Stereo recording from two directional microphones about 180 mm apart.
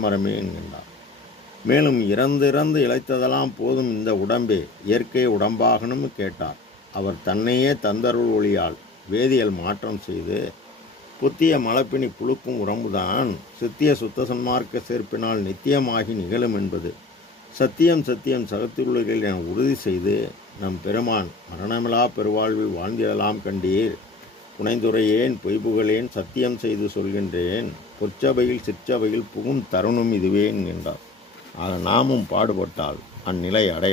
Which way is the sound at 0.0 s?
55° left (ahead or behind).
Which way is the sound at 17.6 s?
55° left (ahead or behind).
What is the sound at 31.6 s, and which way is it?
Speech, 30° left (ahead or behind).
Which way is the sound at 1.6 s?
55° left (ahead or behind).